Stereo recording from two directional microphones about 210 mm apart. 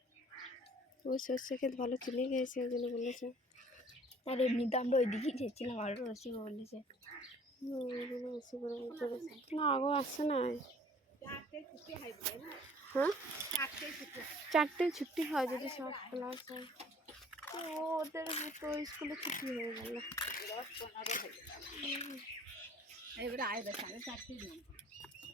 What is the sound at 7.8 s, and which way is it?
Speech, 20° left (ahead or behind).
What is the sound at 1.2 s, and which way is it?
Speech, 40° left (ahead or behind).